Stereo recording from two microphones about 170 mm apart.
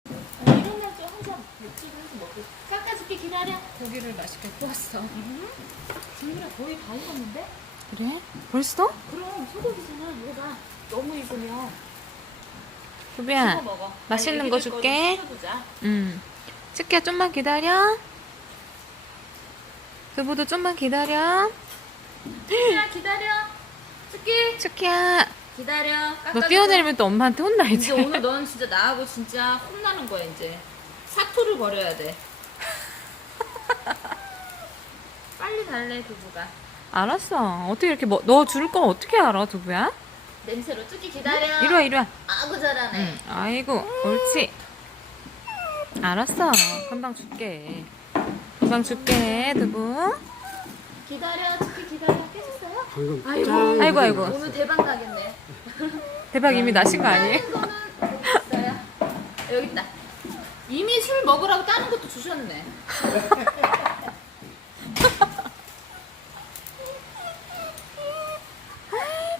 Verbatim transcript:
일어날 때 항상 백지를 먹고 깎아줄게. 기다려. 고기를 맛있게 구웠어. 응? 지민아 거의 다 익었는데? 그래? 벌써? 그럼 소고기잖아. 이거 봐. 너무 익으면 후비야 맛있는 거 줄게. 응. 치키야 좀만 기다려. 두부도 좀만 기다려. 치키야 기다려. 치키. 치키야 기다려. 너 뛰어내리면 또 엄마한테 혼나 이제. 이제 오늘 넌 진짜 나하고 진짜 혼나는 거야 이제. 사투를 벌여야 돼. 빨리 달래 두부가. 알았어. 어떻게 이렇게 뭐, 너 줄 거 어떻게 알아 두부야? 냄새로 뚜기 기다려. 이리와 이리와. 아구 잘하네. 응. 아이고 옳지. 알았어. 금방 줄게. 금방 줄게 두부. 기다려. 뚜기 기다려. 깨졌어요? 방금. 아이고 아이고 아이고. 오늘 대박 나겠네. 대박 이미 나신 거 아니에요? 여기 있다. 이미 술 먹으라고 다른 것도 주셨네.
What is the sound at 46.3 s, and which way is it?
Speech, 10° right (ahead or behind).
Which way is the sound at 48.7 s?
Centre (ahead or behind).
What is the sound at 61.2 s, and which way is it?
A woman's voice, 35° left (ahead or behind).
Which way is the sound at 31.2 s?
40° left (ahead or behind).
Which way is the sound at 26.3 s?
Centre (ahead or behind).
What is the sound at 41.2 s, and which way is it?
Speech, 5° right (ahead or behind).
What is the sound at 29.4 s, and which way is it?
A woman's voice, 50° left (ahead or behind).